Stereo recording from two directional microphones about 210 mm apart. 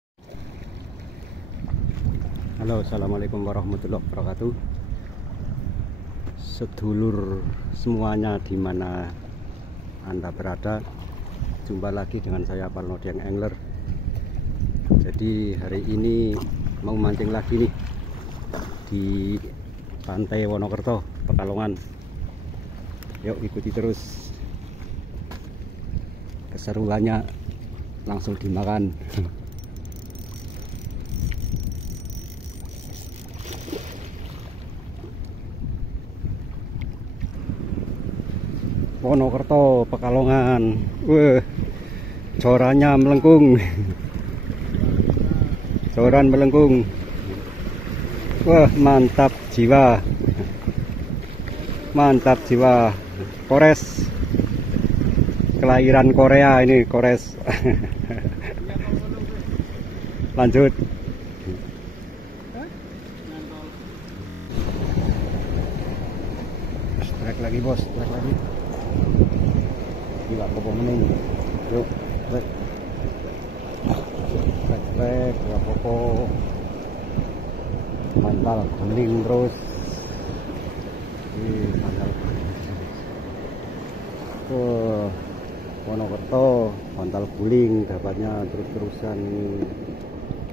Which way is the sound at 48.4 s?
5° left (ahead or behind).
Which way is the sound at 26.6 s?
10° right (ahead or behind).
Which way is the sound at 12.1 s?
25° left (ahead or behind).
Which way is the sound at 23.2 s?
10° right (ahead or behind).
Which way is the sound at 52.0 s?
Centre (ahead or behind).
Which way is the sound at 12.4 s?
15° left (ahead or behind).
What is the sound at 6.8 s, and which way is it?
Speech, 20° left (ahead or behind).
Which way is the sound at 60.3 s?
5° left (ahead or behind).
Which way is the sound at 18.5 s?
20° left (ahead or behind).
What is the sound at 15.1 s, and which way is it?
Speech, 15° left (ahead or behind).